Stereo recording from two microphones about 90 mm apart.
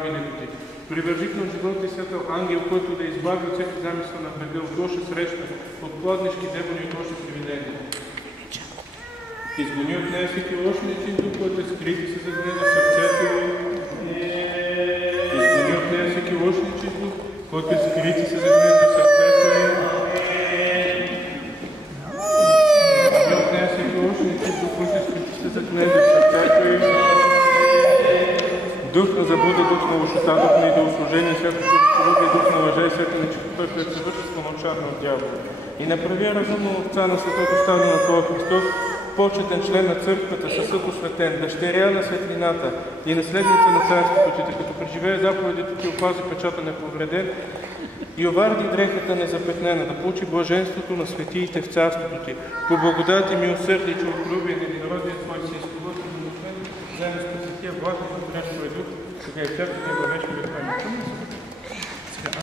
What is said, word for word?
Привържително живота и светъл ангел, който да избави от всеки замисъл на бега, от лоша среща, от плоднишки демони и от лоши привидения. Изгони от нея всеки лош нечин духовете, скрити се за нея в сърцето ви. Изгони от нея всеки лош нечин дух, който е скрити се за нея в сърцето ви. Изгони от нея всеки лош нечин дух, който е скрити се за нея в сърцето ви. Дух на заблуда, дух на лошота, дух на идолослужение, всяко чудо, дух на лъжа и всяка нечистота, която се върши с помълчарна от дявола. И направи разумно овца на светото стане на Твоя Христос, почетен член на църквата, съсъд осветен, дъщеря на светлината и наследница на царството Ти, като преживее заповедите Ти, опази печата неповреден и оварди дрехата незапетнена, да получи блаженството на светиите в царството Ти. По благодат и милосърдие, че откровен единороден Твой си изковът, заедно с Пресветия Благо и Божествен Дух, сега и всяко не във вечни века.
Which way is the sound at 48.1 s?
25° left (ahead or behind).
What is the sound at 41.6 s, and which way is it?
A man's voice, 25° left (ahead or behind).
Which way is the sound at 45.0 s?
10° left (ahead or behind).